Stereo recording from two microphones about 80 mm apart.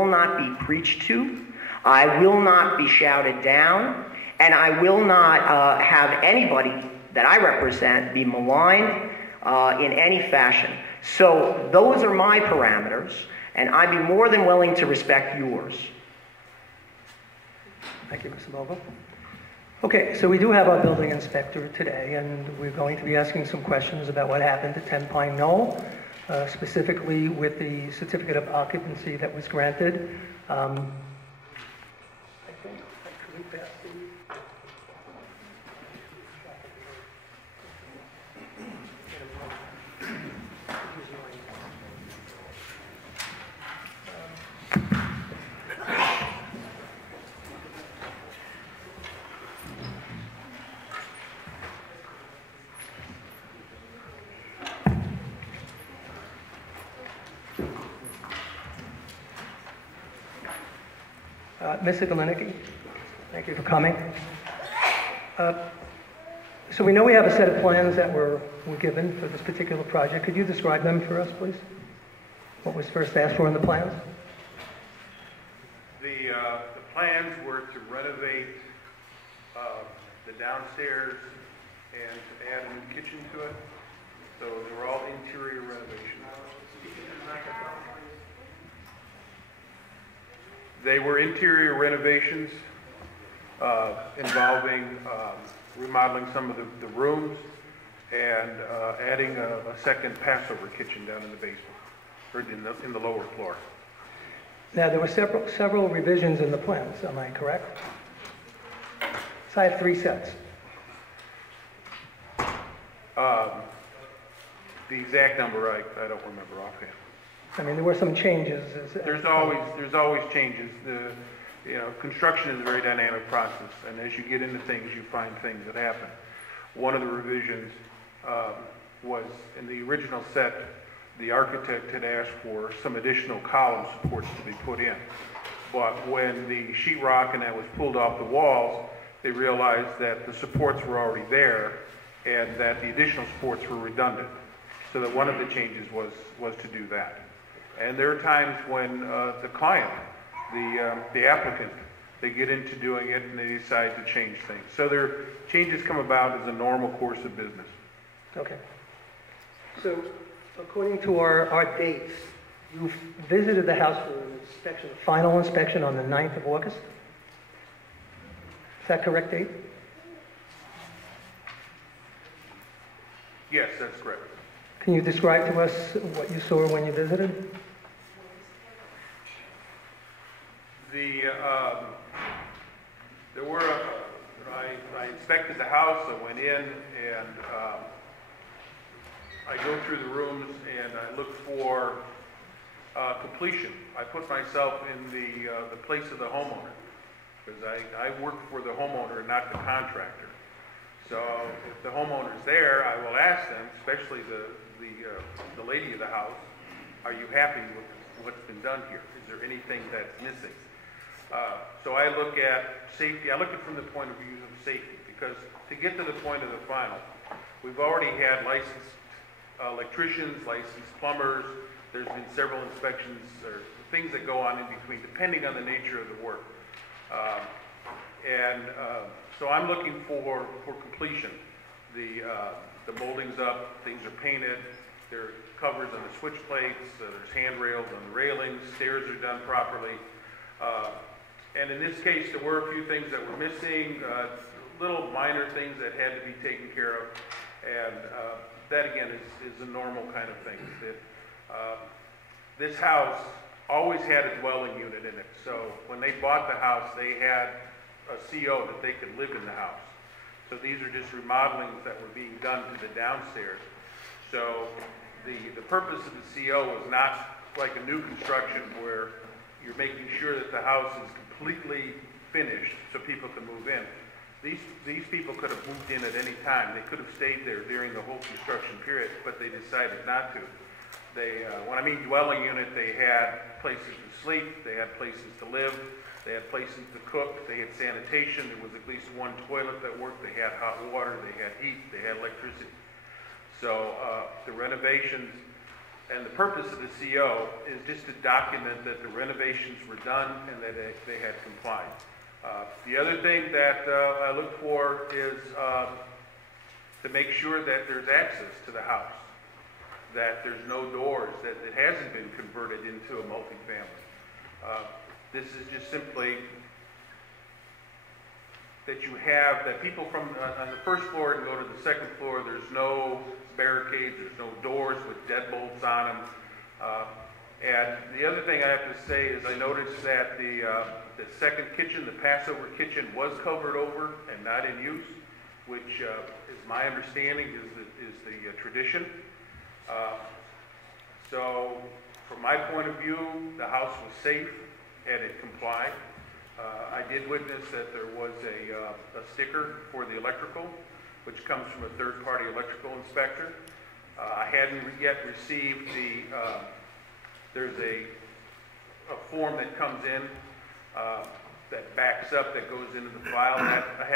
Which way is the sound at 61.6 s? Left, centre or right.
Left.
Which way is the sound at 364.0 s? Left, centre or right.
Left.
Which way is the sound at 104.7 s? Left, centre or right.
Left.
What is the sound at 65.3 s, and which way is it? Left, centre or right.
Speech, left.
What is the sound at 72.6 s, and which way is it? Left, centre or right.
Speech, left.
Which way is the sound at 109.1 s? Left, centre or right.
Left.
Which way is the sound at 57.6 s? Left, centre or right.
Left.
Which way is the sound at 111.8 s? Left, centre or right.
Left.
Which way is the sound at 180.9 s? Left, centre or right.
Left.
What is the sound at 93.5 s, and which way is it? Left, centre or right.
A man's voice, left.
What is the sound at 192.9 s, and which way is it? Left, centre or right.
A man's voice, left.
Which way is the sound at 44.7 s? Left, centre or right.
Left.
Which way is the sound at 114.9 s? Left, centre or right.
Left.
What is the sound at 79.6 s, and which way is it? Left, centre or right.
Speech, left.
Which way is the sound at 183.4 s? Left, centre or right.
Left.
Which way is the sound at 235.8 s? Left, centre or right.
Left.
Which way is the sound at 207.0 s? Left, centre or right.
Left.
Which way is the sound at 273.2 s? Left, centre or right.
Left.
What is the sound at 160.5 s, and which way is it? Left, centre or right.
A man's voice, left.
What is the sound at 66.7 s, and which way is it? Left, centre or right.
A man's voice, left.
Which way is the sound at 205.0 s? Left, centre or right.
Left.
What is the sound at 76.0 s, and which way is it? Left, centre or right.
Speech, left.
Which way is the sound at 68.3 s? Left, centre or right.
Left.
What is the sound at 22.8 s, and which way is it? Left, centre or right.
A man's voice, left.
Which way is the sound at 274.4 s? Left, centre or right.
Left.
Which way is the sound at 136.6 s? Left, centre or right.
Left.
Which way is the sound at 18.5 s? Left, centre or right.
Left.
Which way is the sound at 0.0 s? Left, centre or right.
Left.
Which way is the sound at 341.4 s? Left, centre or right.
Left.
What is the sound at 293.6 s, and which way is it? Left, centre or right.
A man's voice, left.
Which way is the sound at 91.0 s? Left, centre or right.
Left.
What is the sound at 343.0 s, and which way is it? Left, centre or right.
A man's voice, left.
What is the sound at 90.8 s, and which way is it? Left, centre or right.
Speech, left.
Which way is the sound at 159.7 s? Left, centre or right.
Left.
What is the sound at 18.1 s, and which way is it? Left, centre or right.
Speech, left.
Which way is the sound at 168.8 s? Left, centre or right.
Left.